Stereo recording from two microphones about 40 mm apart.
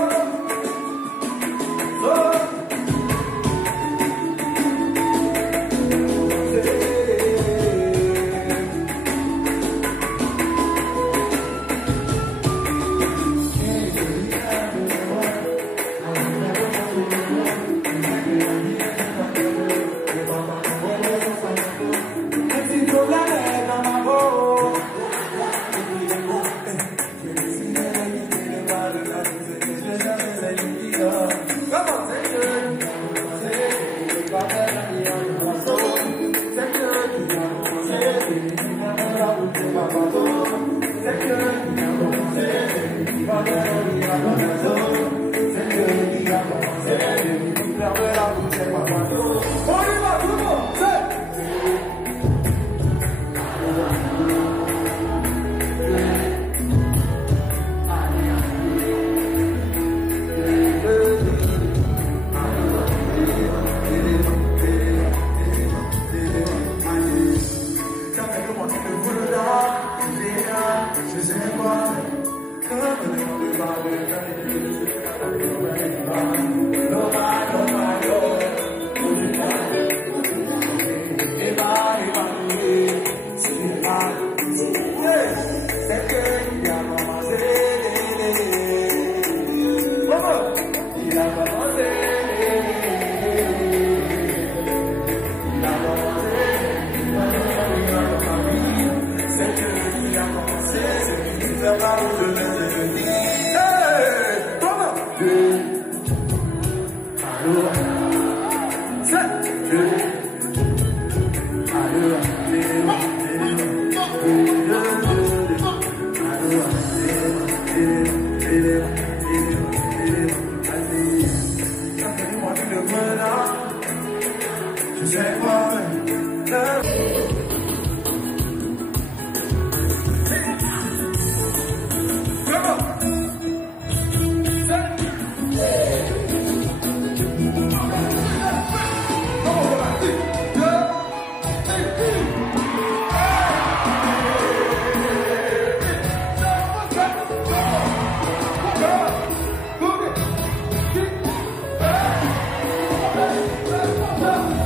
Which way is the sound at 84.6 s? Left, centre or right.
Left.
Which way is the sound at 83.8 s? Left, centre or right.
Left.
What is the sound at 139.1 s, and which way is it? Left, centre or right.
Music, right.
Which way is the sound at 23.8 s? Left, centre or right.
Right.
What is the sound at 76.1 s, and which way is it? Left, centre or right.
Music, left.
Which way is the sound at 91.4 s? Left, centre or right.
Left.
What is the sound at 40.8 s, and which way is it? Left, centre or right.
Music, right.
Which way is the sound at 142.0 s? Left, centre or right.
Right.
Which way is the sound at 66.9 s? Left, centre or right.
Left.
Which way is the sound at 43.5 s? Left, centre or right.
Right.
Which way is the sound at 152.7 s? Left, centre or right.
Right.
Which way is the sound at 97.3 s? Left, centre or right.
Left.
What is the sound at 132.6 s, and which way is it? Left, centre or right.
Music, right.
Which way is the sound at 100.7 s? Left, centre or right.
Left.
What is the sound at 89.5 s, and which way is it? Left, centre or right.
Music, left.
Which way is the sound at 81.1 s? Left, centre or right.
Left.